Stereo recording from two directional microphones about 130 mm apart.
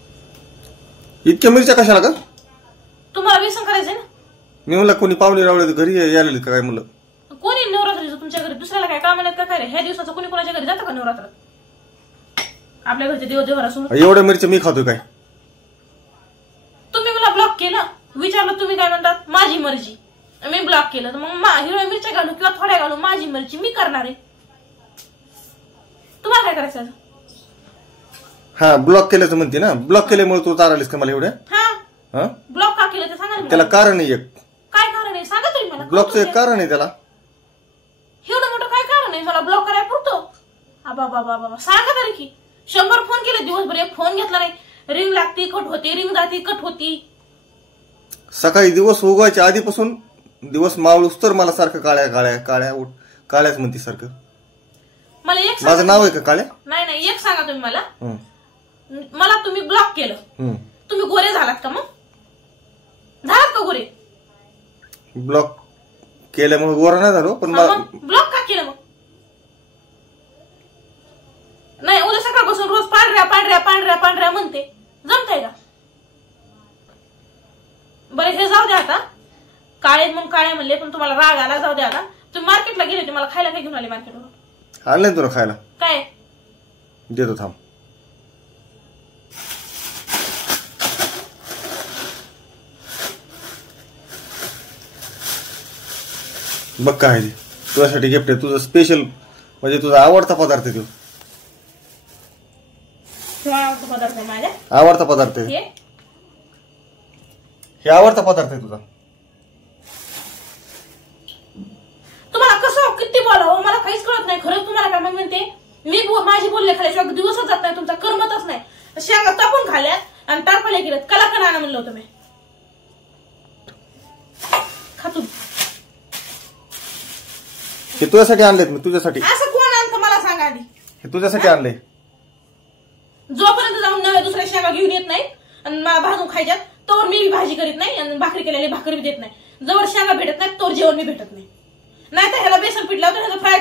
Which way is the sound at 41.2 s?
35° right (ahead or behind).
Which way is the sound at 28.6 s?
50° right (ahead or behind).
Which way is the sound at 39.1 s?
45° right (ahead or behind).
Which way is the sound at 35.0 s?
45° right (ahead or behind).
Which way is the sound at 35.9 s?
55° right (ahead or behind).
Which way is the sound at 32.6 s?
45° right (ahead or behind).